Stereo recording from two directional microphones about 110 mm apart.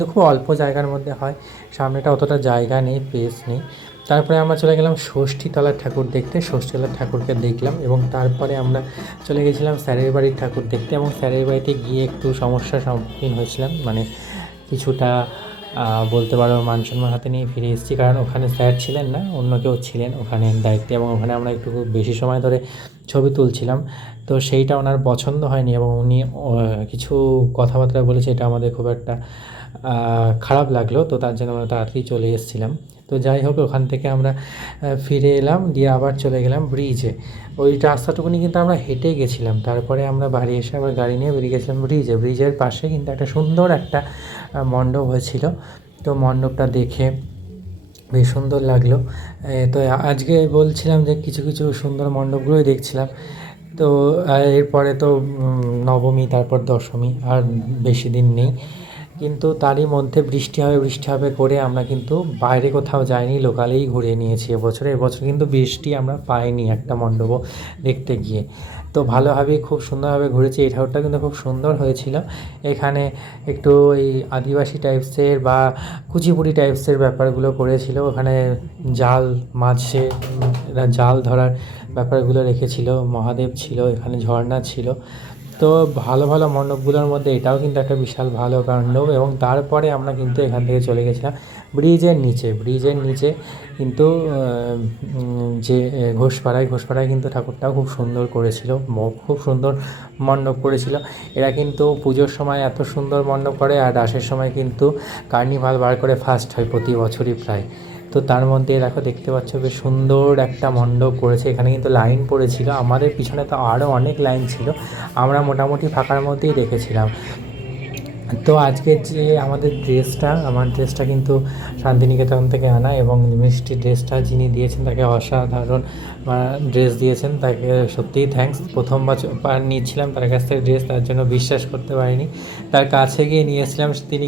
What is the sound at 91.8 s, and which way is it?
A man's voice, 30° right (ahead or behind).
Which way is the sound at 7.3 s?
40° right (ahead or behind).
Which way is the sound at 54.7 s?
30° right (ahead or behind).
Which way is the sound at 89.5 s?
50° right (ahead or behind).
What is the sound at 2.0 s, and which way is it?
Speech, 40° right (ahead or behind).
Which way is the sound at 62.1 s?
40° right (ahead or behind).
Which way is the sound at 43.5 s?
30° right (ahead or behind).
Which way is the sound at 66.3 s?
60° right (ahead or behind).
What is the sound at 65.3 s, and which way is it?
Speech, 70° right (ahead or behind).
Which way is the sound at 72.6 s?
40° right (ahead or behind).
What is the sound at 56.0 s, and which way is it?
Speech, 90° right.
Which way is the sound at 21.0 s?
40° right (ahead or behind).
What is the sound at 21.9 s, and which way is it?
Speech, 65° right (ahead or behind).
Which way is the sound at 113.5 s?
25° right (ahead or behind).